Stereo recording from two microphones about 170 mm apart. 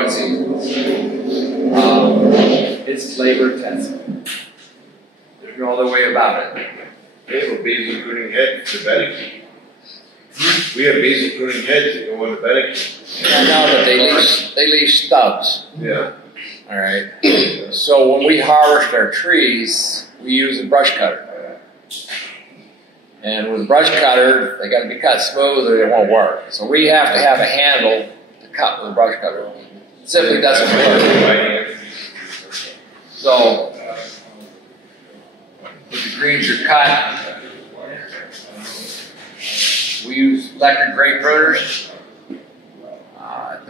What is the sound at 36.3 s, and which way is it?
A man's voice, 15° right (ahead or behind).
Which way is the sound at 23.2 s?
20° right (ahead or behind).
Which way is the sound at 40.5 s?
10° right (ahead or behind).